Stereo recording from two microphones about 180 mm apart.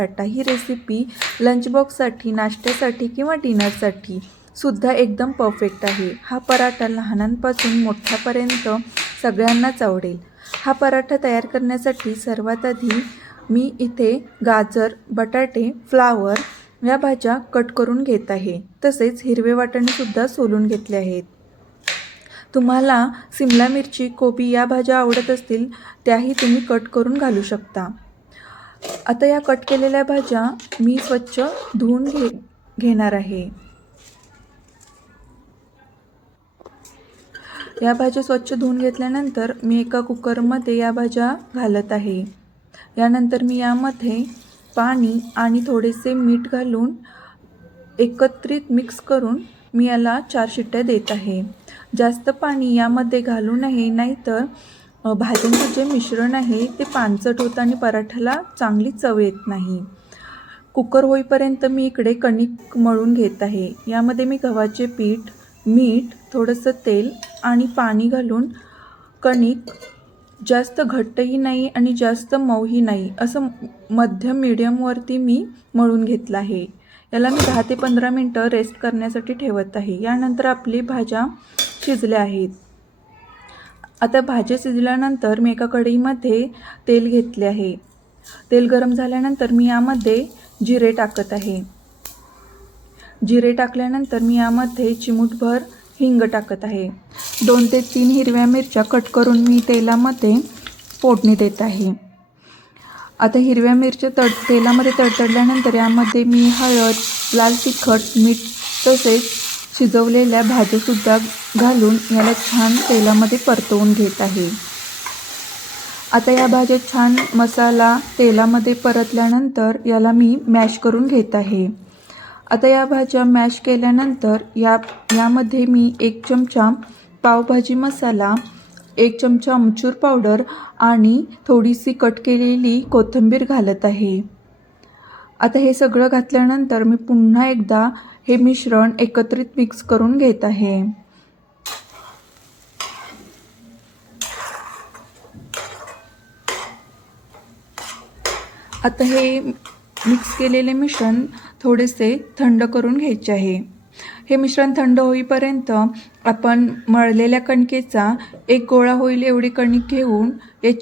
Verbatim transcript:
ही recipe lunch बॉक्ससाठी, नाश्त्यासाठी किंवा डिनरसाठी सुद्धा एकदम परफेक्ट आहे। हा पराठा लहानांपासून मोठ्यापर्यंत सगळ्यांनाच आवडेल। हा पराठा तयार करण्यासाठी सर्वात आधी मी इथे गाजर, बटाटे, फ्लावर या भाज्या कट करून घेत आहे। तसेच हिरवे वाटाणे सुद्धा सोलून घेतले आहेत। तुम्हाला शिमला मिरची, कोबी या भाज्या आवडत असतील त्याही तुम्ही कट करून घालू शकता। आता या कट केलेल्या भाज्या मी स्वच्छ धुवून घे घेणार आहे। या भाज्या स्वच्छ धुवून घेतल्यानंतर मी एका कुकरमध्ये या भाज्या घालत आहे। यानंतर मी यामध्ये पाणी आणि थोडेसे मीठ घालून एकत्रित मिक्स करून मी याला चार शिट्ट्या देत आहे। जास्त पाणी यामध्ये घालू नये, नाहीतर भाज्यांचे जे मिश्रण आहे ते पानचट होतं आणि पराठ्याला चांगली चव येत नाही। कुकर होईपर्यंत मी इकडे कणिक मळून घेत आहे। यामध्ये मी गव्हाचे पीठ, मीठ, थोडंसं तेल आणि पाणी घालून कणिक जास्त घट्टही नाही आणि जास्त मऊही नाही असं मध्यम मीडियमवरती मी मळून घेतलं आहे। याला मी दहा ते पंधरा मिनटं रेस्ट करण्यासाठी ठेवत आहे। यानंतर आपली भाज्या शिजल्या आहेत। आता भाज्या शिजल्यानंतर मी एका कढईमध्ये तेल घेतले आहे। तेल गरम झाल्यानंतर मी यामध्ये जिरे टाकत आहे। जिरे टाकल्यानंतर मी यामध्ये चिमूटभर हिंग टाकत आहे। दोन ते तीन हिरव्या मिरच्या कट करून मी तेलामध्ये फोडणी देत आहे। आता हिरव्या मिरच्या तड तेलामध्ये तडतडल्यानंतर यामध्ये मी हळद, लाल तिखट, मीठ तसेच शिजवलेल्या भाज्यासुद्धा घालून याला छान तेलामध्ये परतवून घेत आहे। आता या भाज्या छान मसाला तेलामध्ये परतल्यानंतर याला मी मॅश करून घेत आहे। आता या भाज्या मॅश केल्यानंतर या यामध्ये मी एक चमचा पावभाजी मसाला, एक चमचा आमचूर पावडर आणि थोडीशी कट केलेली कोथिंबीर घालत आहे। आता हे सगळं घातल्यानंतर मी पुन्हा एकदा हे मिश्रण एकत्रित मिक्स करून घेत आहे। आता हे मिक्स केलेले मिश्रण थोडेसे थंड करून घ्यायचे आहे। हे मिश्रण थंड होईपर्यंत आपण मळलेल्या कणकेचा एक गोळा होईल एवढी कणिक घेऊन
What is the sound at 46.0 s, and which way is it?
A woman's voice, 15° right (ahead or behind).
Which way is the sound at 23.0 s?
20° right (ahead or behind).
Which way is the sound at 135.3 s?
20° right (ahead or behind).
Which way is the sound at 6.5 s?
5° right (ahead or behind).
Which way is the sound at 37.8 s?
15° right (ahead or behind).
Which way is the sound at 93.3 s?
10° right (ahead or behind).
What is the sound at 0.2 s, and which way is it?
A woman's voice, 20° right (ahead or behind).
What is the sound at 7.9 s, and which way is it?
A woman's voice, 10° right (ahead or behind).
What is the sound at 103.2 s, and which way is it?
A woman's voice, 20° right (ahead or behind).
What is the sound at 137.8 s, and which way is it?
A woman's voice, 20° right (ahead or behind).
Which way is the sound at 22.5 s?
20° right (ahead or behind).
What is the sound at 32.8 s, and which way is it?
Speech, 15° right (ahead or behind).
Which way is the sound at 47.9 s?
15° right (ahead or behind).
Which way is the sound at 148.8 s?
10° right (ahead or behind).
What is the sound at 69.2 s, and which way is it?
Speech, 10° right (ahead or behind).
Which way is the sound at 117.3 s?
20° right (ahead or behind).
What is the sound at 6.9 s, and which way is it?
A woman's voice, 20° right (ahead or behind).